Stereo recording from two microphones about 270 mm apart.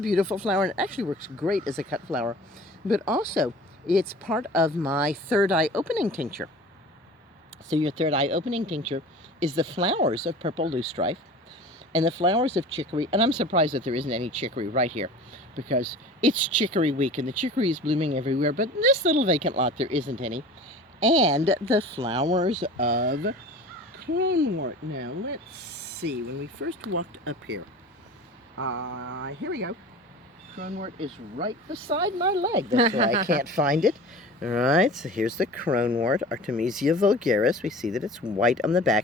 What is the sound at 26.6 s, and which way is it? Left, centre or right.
Speech, right.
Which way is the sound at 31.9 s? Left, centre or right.
Centre.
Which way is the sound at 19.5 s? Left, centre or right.
Right.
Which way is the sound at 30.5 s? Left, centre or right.
Right.